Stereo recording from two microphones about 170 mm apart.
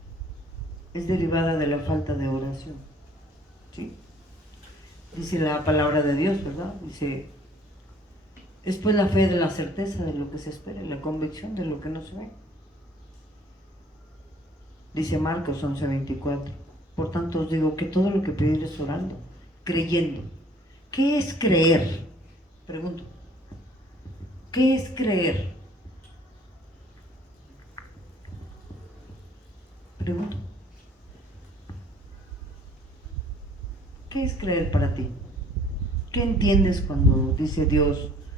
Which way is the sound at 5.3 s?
20° left (ahead or behind).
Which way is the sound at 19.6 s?
20° left (ahead or behind).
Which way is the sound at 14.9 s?
20° left (ahead or behind).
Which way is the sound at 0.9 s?
20° left (ahead or behind).